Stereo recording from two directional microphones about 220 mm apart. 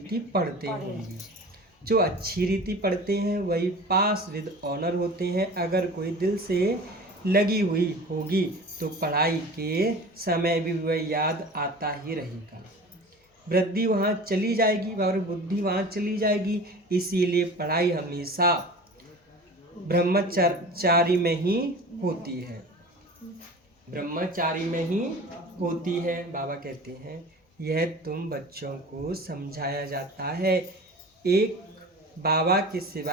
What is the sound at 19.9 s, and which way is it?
Speech, 45° right (ahead or behind).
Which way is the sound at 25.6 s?
40° right (ahead or behind).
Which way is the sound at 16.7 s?
45° right (ahead or behind).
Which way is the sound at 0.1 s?
45° right (ahead or behind).